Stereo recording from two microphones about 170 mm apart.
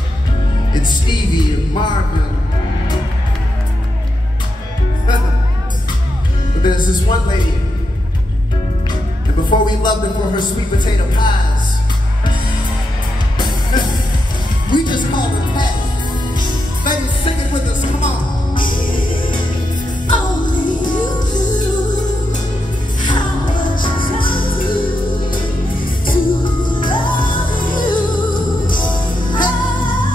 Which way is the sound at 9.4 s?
25° left (ahead or behind).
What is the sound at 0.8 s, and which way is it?
Music, 25° left (ahead or behind).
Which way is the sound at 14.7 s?
25° left (ahead or behind).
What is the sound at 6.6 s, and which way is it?
Music, 25° left (ahead or behind).